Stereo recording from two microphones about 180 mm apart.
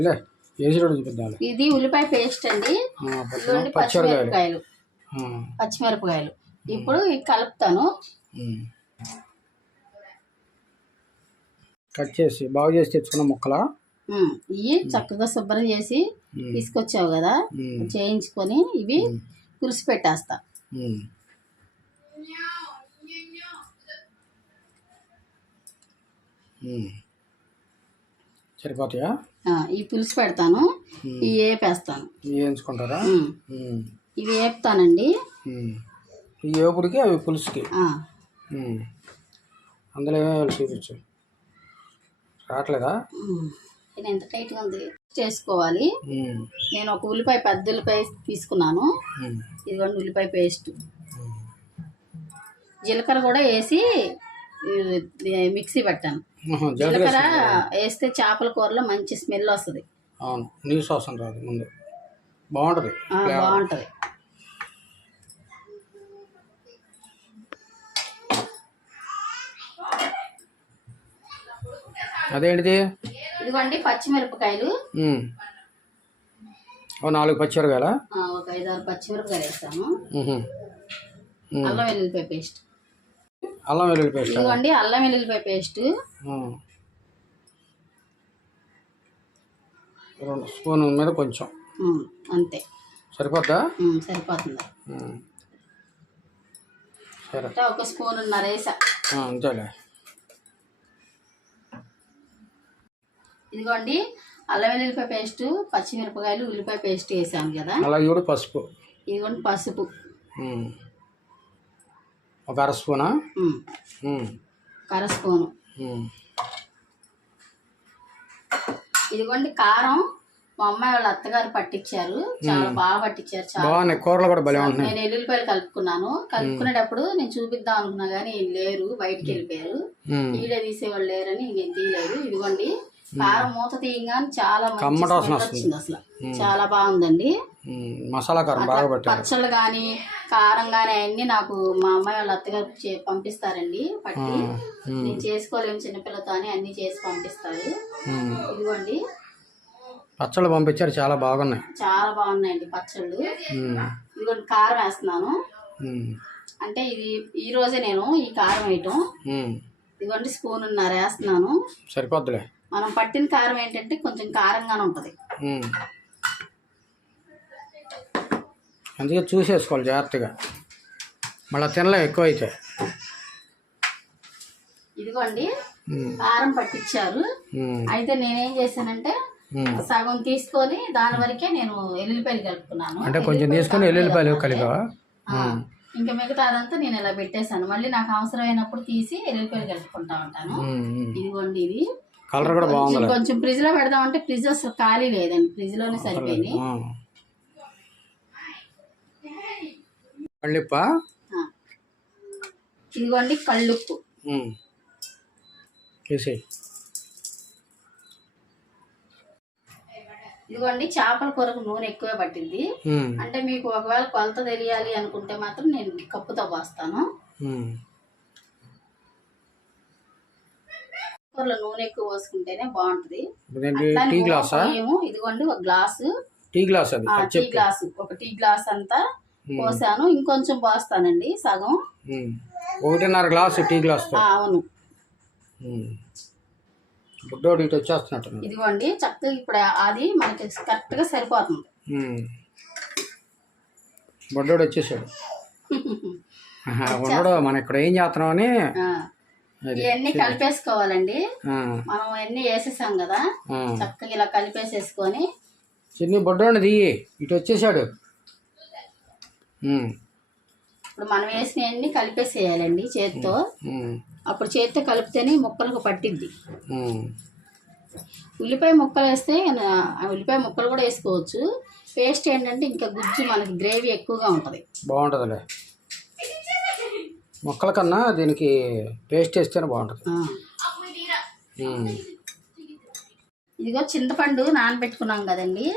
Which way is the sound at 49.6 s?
50° right (ahead or behind).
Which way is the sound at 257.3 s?
15° right (ahead or behind).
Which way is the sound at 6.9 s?
35° right (ahead or behind).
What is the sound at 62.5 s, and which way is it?
Speech, centre (ahead or behind).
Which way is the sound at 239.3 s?
20° right (ahead or behind).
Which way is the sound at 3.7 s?
5° left (ahead or behind).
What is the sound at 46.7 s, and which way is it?
Speech, 35° right (ahead or behind).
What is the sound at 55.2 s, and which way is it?
A woman's voice, 45° right (ahead or behind).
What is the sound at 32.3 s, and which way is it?
Speech, 5° left (ahead or behind).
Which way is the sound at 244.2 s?
Centre (ahead or behind).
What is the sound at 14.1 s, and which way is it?
A woman's voice, 25° right (ahead or behind).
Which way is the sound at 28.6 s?
5° left (ahead or behind).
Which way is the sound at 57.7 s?
45° right (ahead or behind).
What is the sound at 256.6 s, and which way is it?
A woman's voice, centre (ahead or behind).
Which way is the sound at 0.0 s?
5° left (ahead or behind).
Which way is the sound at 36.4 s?
10° left (ahead or behind).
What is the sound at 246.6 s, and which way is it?
A woman's voice, 5° left (ahead or behind).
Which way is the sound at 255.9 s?
15° right (ahead or behind).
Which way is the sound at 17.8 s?
30° right (ahead or behind).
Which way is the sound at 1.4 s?
30° right (ahead or behind).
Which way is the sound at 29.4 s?
30° right (ahead or behind).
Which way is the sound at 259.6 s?
5° left (ahead or behind).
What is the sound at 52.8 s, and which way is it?
A woman's voice, 55° right (ahead or behind).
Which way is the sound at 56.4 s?
Centre (ahead or behind).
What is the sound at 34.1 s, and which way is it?
Speech, 30° right (ahead or behind).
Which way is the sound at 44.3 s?
25° right (ahead or behind).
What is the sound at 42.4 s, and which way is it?
Speech, 10° left (ahead or behind).